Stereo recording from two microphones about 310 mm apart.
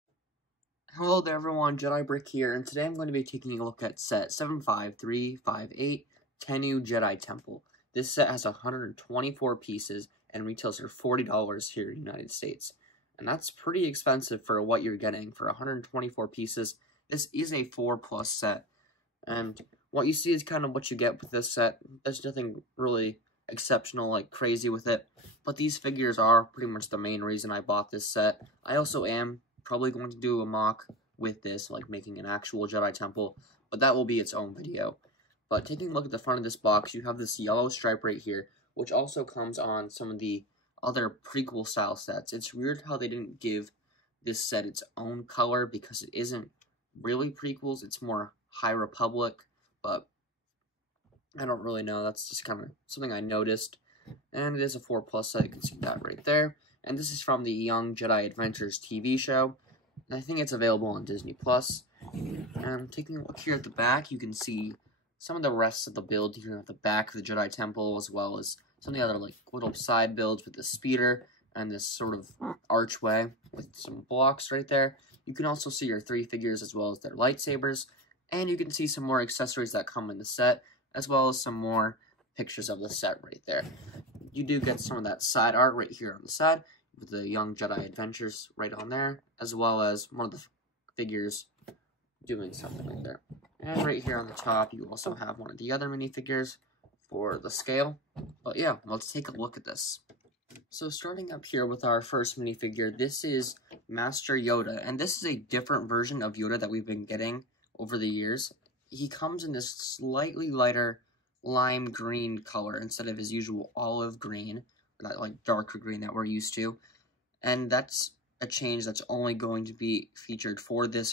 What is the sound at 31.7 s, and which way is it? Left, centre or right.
Speech, centre.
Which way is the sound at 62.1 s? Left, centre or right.
Centre.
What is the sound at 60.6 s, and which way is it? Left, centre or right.
Speech, centre.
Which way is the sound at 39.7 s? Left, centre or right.
Centre.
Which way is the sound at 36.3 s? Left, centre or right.
Centre.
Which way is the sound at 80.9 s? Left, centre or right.
Centre.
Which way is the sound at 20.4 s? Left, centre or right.
Centre.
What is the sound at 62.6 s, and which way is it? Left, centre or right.
Speech, centre.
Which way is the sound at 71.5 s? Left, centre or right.
Centre.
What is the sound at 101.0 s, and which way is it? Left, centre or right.
Speech, centre.